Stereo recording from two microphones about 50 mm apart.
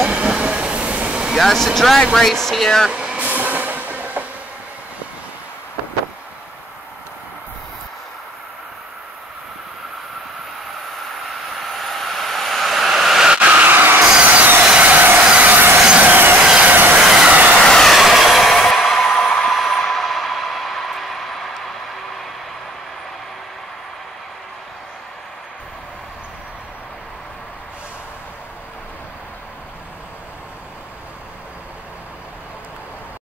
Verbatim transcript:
Got us a drag race here.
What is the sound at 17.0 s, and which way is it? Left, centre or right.
Train, centre.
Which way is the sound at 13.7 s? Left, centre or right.
Right.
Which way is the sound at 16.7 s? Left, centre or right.
Right.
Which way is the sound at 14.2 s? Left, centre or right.
Right.